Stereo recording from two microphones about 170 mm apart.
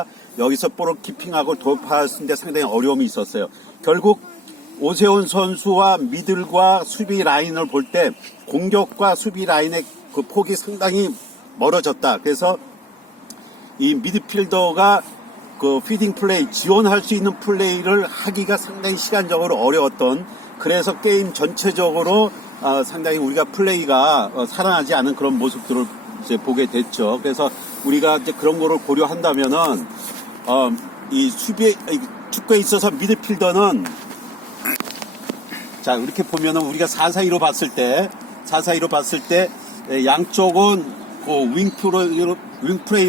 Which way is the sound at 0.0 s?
20° right (ahead or behind).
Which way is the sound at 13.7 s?
20° right (ahead or behind).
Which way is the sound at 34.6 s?
20° left (ahead or behind).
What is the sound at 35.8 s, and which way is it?
Speech, 15° right (ahead or behind).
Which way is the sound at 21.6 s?
20° right (ahead or behind).